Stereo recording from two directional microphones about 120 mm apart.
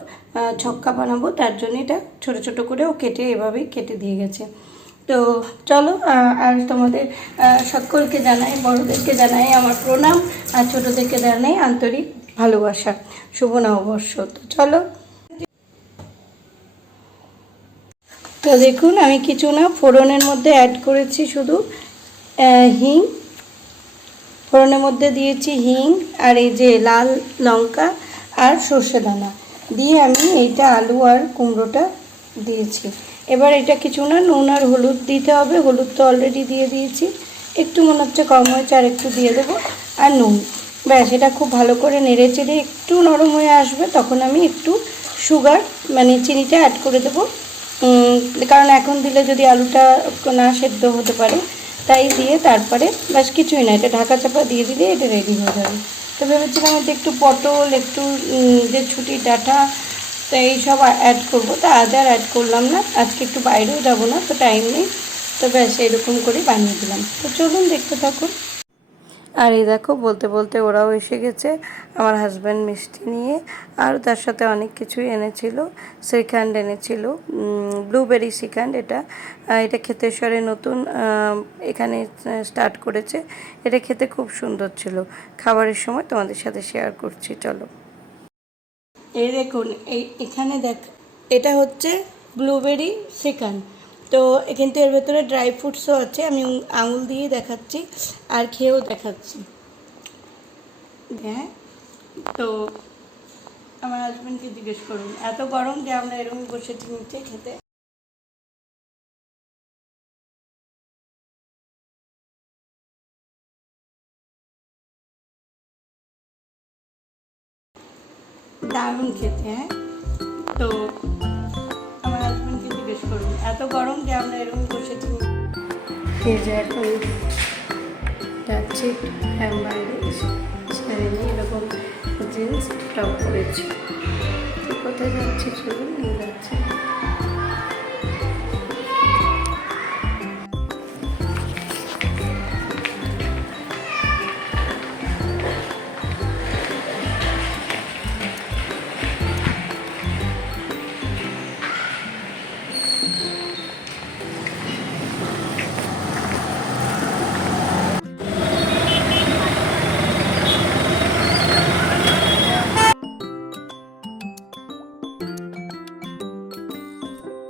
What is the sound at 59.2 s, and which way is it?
Speech, 5° right (ahead or behind).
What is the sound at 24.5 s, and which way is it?
Speech, 20° left (ahead or behind).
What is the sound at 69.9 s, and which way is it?
Speech, 15° right (ahead or behind).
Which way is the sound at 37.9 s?
25° right (ahead or behind).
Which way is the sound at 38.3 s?
15° right (ahead or behind).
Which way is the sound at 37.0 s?
40° right (ahead or behind).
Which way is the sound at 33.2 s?
10° right (ahead or behind).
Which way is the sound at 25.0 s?
5° left (ahead or behind).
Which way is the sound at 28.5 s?
30° right (ahead or behind).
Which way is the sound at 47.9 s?
Centre (ahead or behind).